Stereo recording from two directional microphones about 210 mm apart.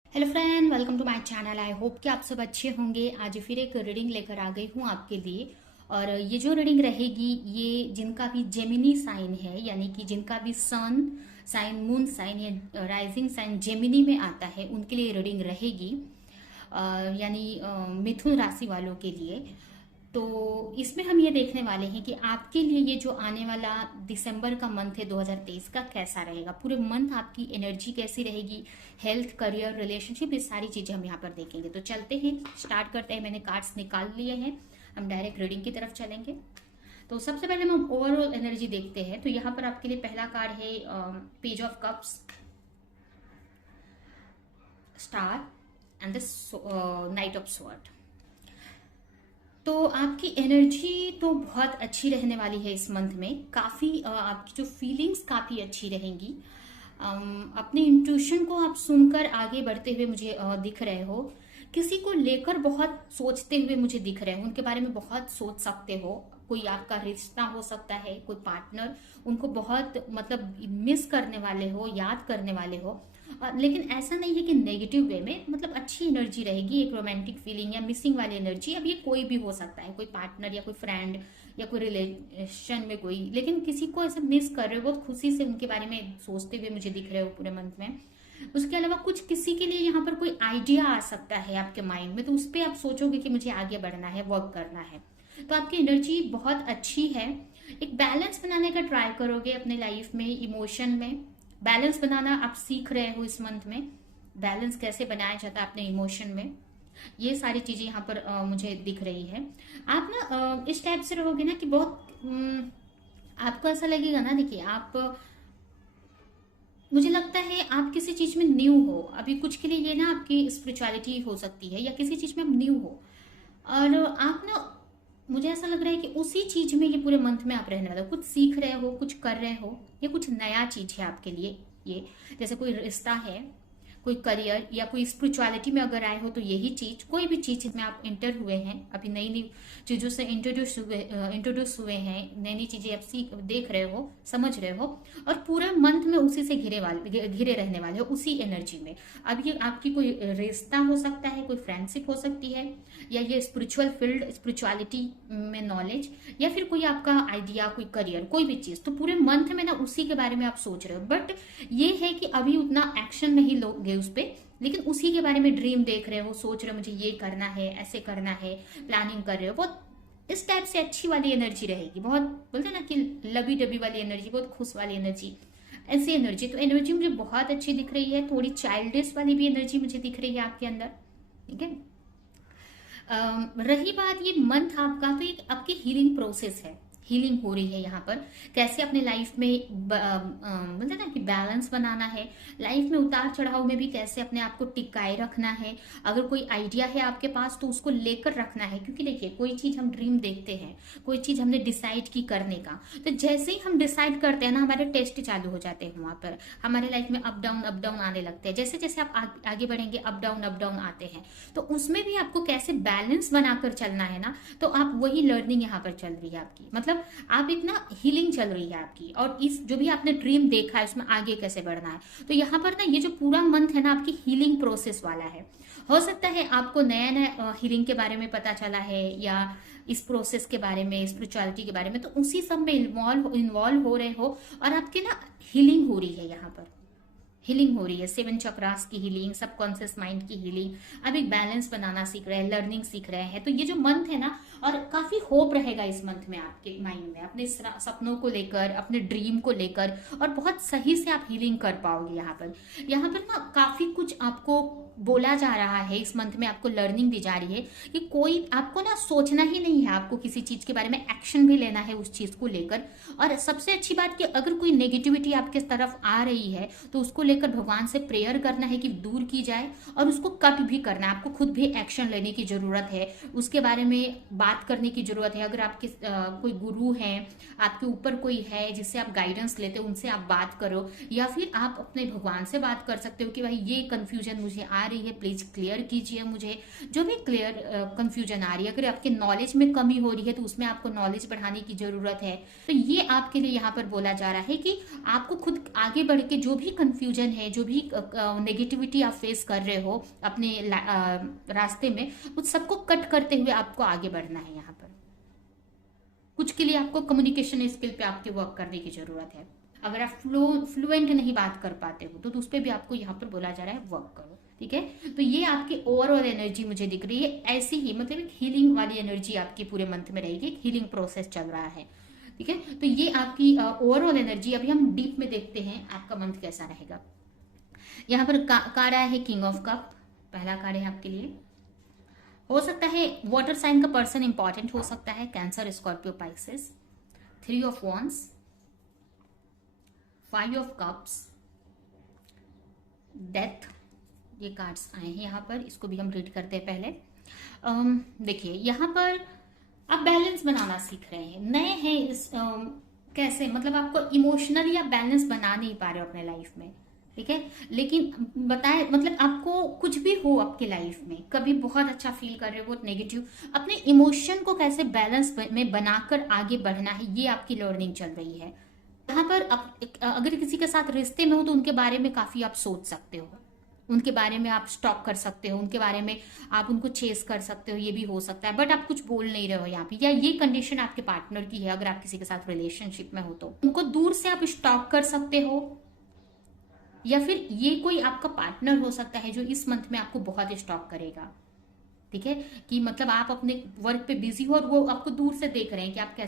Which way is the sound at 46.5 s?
40° right (ahead or behind).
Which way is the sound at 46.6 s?
40° right (ahead or behind).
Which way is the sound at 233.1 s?
40° right (ahead or behind).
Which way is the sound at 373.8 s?
40° right (ahead or behind).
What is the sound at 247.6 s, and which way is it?
A woman's voice, 35° right (ahead or behind).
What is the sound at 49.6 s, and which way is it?
Speech, 40° right (ahead or behind).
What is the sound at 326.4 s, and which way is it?
A woman's voice, 45° right (ahead or behind).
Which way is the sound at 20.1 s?
35° right (ahead or behind).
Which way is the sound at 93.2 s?
40° right (ahead or behind).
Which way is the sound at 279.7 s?
45° right (ahead or behind).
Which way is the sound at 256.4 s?
45° right (ahead or behind).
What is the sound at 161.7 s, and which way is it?
A woman's voice, 35° right (ahead or behind).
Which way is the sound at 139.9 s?
40° right (ahead or behind).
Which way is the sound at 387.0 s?
45° right (ahead or behind).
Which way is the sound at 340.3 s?
50° right (ahead or behind).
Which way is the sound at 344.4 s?
45° right (ahead or behind).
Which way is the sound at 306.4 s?
45° right (ahead or behind).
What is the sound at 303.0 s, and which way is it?
A woman's voice, 45° right (ahead or behind).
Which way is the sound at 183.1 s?
40° right (ahead or behind).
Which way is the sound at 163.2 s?
40° right (ahead or behind).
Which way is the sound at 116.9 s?
40° right (ahead or behind).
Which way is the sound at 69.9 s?
35° right (ahead or behind).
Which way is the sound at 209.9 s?
40° right (ahead or behind).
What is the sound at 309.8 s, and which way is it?
A woman's voice, 40° right (ahead or behind).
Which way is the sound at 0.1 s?
35° right (ahead or behind).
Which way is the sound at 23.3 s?
35° right (ahead or behind).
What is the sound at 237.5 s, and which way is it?
A woman's voice, 40° right (ahead or behind).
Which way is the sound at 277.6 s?
45° right (ahead or behind).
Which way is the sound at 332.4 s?
50° right (ahead or behind).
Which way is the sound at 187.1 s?
40° right (ahead or behind).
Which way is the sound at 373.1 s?
45° right (ahead or behind).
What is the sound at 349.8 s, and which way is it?
A woman's voice, 35° right (ahead or behind).